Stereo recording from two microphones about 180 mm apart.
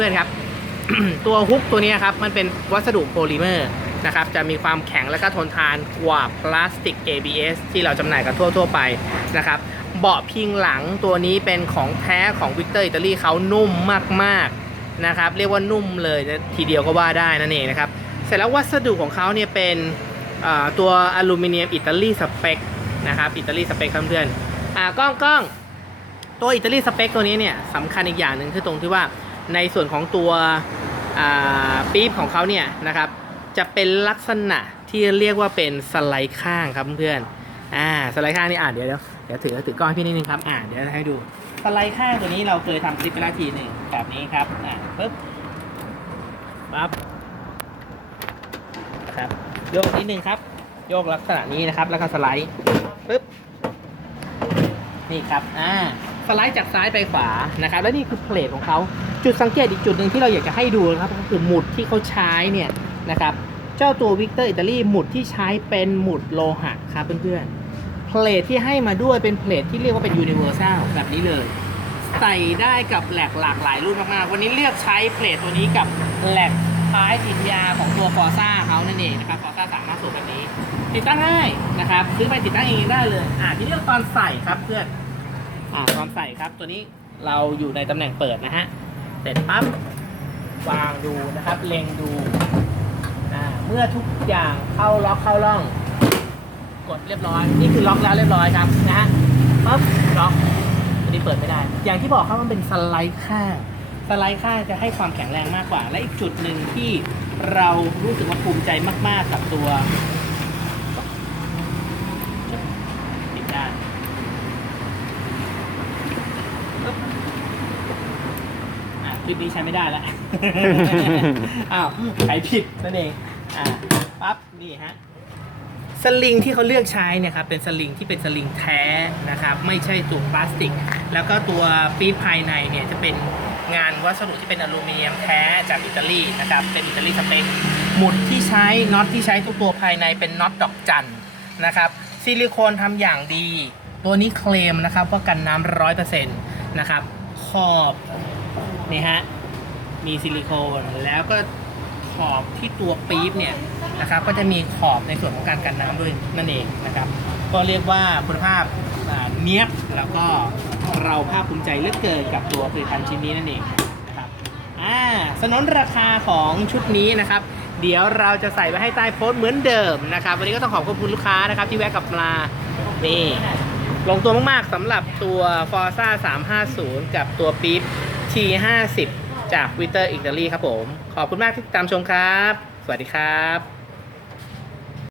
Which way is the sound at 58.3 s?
10° right (ahead or behind).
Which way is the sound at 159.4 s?
40° right (ahead or behind).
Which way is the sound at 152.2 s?
60° right (ahead or behind).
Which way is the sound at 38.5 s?
15° right (ahead or behind).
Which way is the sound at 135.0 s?
60° right (ahead or behind).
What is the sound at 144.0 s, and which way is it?
Speech, 60° right (ahead or behind).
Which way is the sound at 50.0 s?
35° right (ahead or behind).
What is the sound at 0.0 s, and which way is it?
Speech, 5° right (ahead or behind).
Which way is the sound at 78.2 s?
65° right (ahead or behind).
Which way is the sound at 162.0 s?
40° right (ahead or behind).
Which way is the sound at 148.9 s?
45° right (ahead or behind).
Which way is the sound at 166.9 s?
70° right (ahead or behind).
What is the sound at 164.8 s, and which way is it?
Speech, 35° right (ahead or behind).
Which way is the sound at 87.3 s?
30° right (ahead or behind).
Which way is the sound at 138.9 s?
65° right (ahead or behind).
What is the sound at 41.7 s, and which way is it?
Speech, 40° right (ahead or behind).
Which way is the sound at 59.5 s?
60° right (ahead or behind).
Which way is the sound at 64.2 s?
45° right (ahead or behind).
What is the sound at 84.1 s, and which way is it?
Speech, 20° right (ahead or behind).